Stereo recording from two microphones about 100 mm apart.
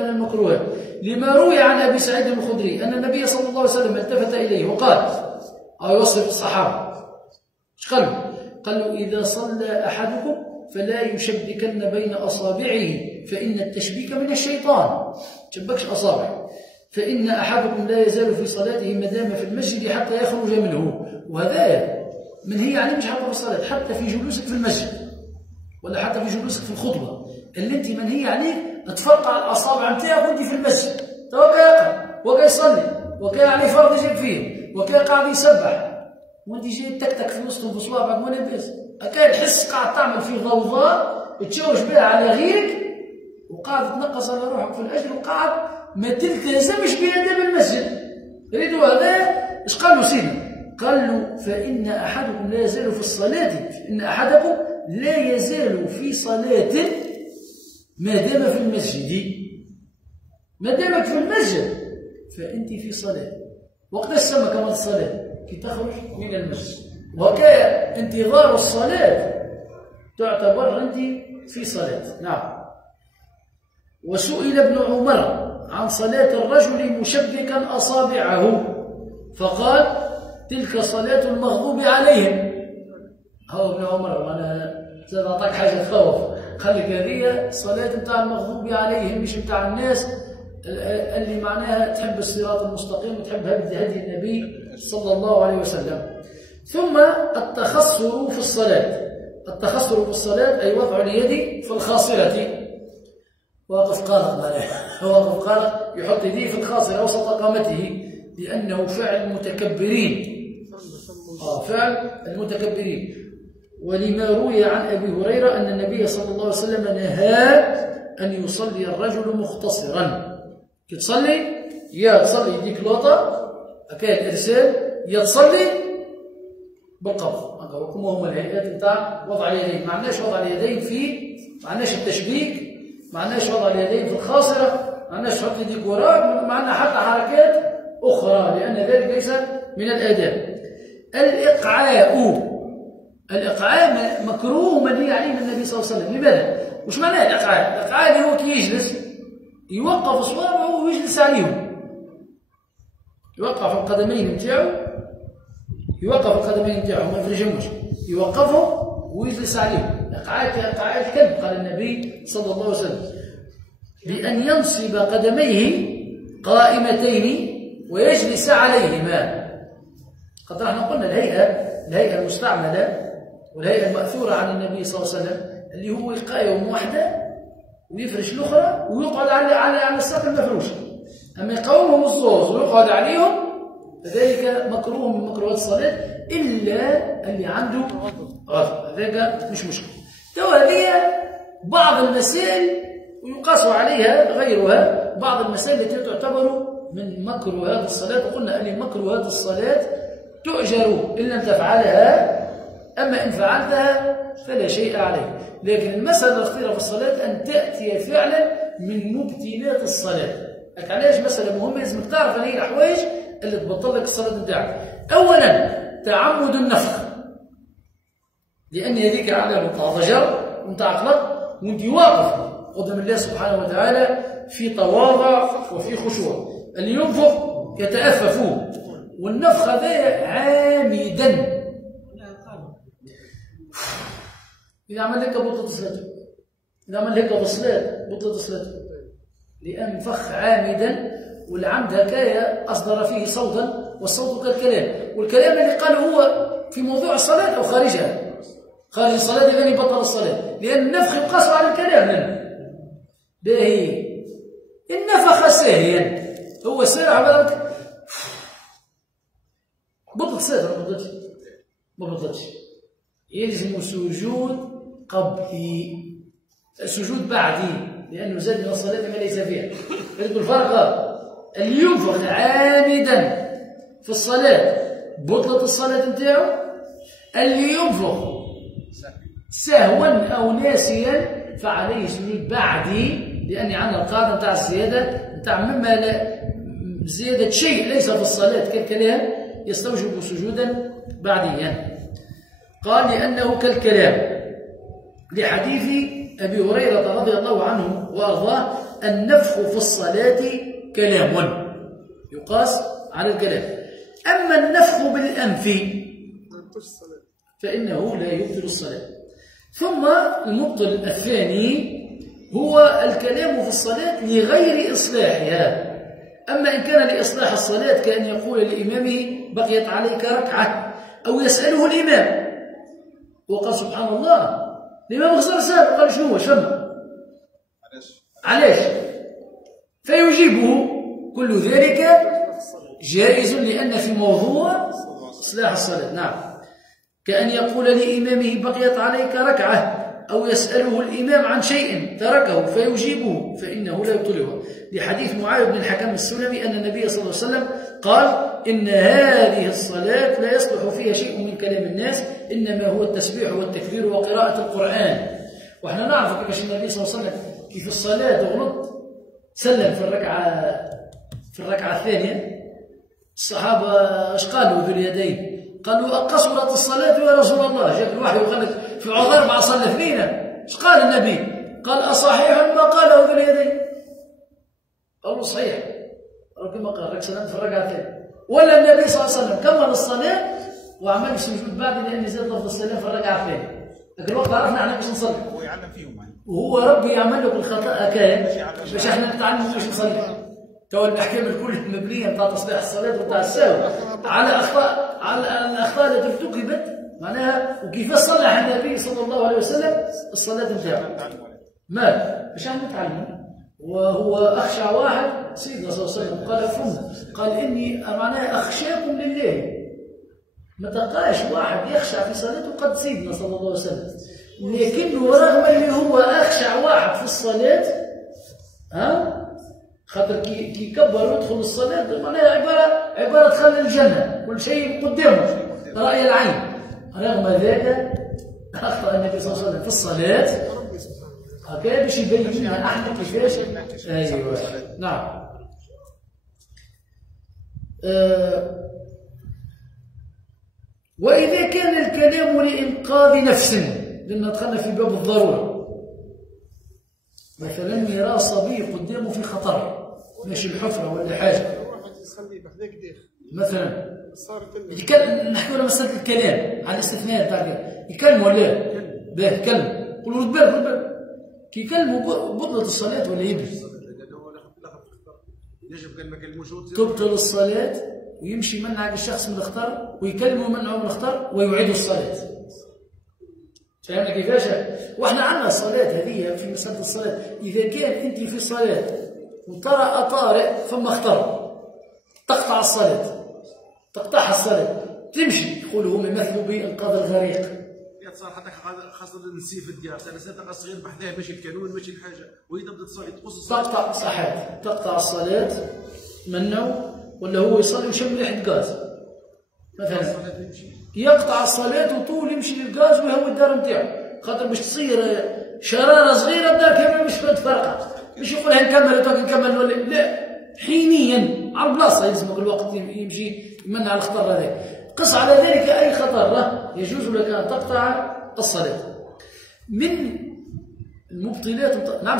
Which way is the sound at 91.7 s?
20° left (ahead or behind).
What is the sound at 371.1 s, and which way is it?
Speech, 15° right (ahead or behind).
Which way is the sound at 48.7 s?
15° left (ahead or behind).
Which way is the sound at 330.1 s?
15° right (ahead or behind).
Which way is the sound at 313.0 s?
20° right (ahead or behind).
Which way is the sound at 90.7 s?
20° left (ahead or behind).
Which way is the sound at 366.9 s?
15° right (ahead or behind).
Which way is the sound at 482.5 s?
20° left (ahead or behind).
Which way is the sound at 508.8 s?
20° left (ahead or behind).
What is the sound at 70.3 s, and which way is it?
Speech, 15° right (ahead or behind).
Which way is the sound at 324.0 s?
25° left (ahead or behind).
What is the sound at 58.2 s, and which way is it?
A man's voice, 15° left (ahead or behind).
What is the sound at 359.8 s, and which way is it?
A man's voice, 20° right (ahead or behind).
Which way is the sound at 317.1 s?
20° right (ahead or behind).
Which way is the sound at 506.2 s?
15° left (ahead or behind).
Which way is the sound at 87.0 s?
15° left (ahead or behind).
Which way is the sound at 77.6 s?
15° left (ahead or behind).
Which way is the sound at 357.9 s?
15° right (ahead or behind).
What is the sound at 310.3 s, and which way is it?
A man's voice, 15° right (ahead or behind).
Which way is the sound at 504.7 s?
15° right (ahead or behind).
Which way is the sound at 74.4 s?
20° right (ahead or behind).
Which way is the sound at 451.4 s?
15° left (ahead or behind).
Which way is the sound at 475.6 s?
25° left (ahead or behind).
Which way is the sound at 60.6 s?
15° left (ahead or behind).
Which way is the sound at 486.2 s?
15° right (ahead or behind).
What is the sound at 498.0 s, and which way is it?
Speech, 15° right (ahead or behind).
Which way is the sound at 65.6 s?
25° left (ahead or behind).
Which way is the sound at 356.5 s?
20° left (ahead or behind).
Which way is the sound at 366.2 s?
15° left (ahead or behind).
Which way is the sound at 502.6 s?
20° left (ahead or behind).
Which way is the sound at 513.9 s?
15° left (ahead or behind).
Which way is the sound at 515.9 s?
20° right (ahead or behind).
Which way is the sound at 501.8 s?
25° right (ahead or behind).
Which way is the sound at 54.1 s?
15° right (ahead or behind).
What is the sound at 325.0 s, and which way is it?
A man's voice, 20° right (ahead or behind).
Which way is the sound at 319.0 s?
20° right (ahead or behind).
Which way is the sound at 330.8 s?
15° right (ahead or behind).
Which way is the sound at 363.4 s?
25° right (ahead or behind).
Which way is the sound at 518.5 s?
20° right (ahead or behind).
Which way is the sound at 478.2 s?
15° left (ahead or behind).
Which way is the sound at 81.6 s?
15° left (ahead or behind).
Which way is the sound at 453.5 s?
15° left (ahead or behind).